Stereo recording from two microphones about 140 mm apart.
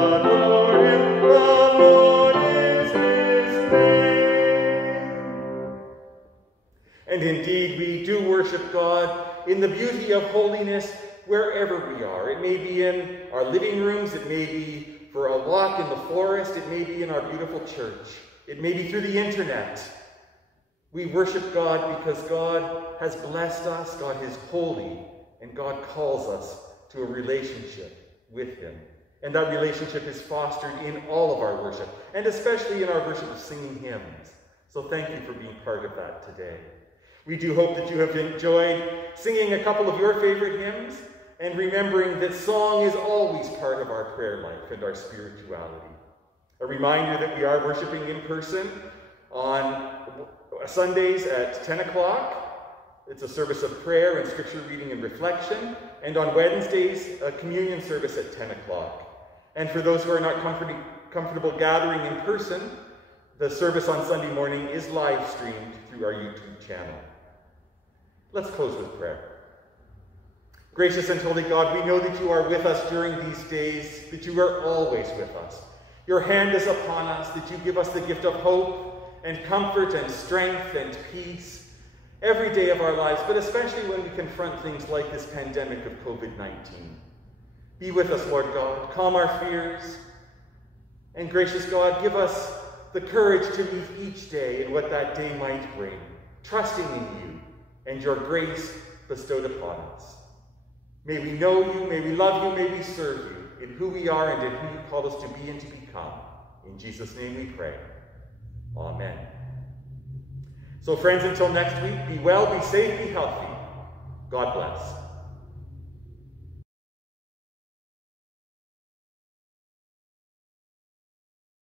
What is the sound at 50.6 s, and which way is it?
A man's voice, 25° right (ahead or behind).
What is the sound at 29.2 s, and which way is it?
A man's voice, 25° right (ahead or behind).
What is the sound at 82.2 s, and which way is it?
A man's voice, 25° right (ahead or behind).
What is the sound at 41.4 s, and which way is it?
A man's voice, 25° right (ahead or behind).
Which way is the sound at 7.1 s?
25° right (ahead or behind).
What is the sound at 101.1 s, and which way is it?
A man's voice, 25° right (ahead or behind).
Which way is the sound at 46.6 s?
25° right (ahead or behind).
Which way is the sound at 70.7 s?
25° right (ahead or behind).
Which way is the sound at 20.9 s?
25° right (ahead or behind).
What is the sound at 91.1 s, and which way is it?
A man's voice, 25° right (ahead or behind).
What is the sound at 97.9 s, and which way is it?
A man's voice, 25° right (ahead or behind).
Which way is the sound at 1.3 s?
25° right (ahead or behind).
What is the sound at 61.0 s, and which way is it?
A man's voice, 25° right (ahead or behind).